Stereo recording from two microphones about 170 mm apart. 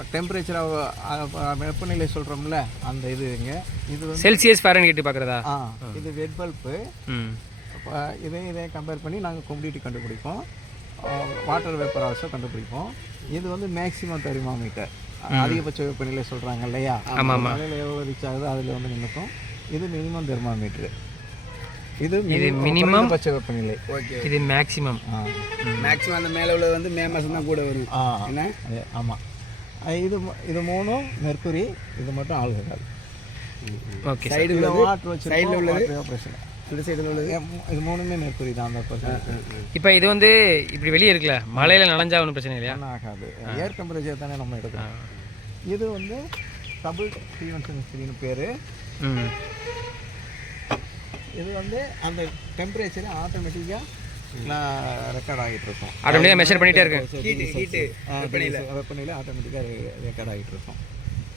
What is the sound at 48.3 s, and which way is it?
Speech, 55° right (ahead or behind).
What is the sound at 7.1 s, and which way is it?
Speech, 10° right (ahead or behind).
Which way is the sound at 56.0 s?
10° right (ahead or behind).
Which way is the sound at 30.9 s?
40° left (ahead or behind).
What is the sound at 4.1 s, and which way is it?
Speech, 15° right (ahead or behind).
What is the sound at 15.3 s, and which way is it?
Speech, 15° right (ahead or behind).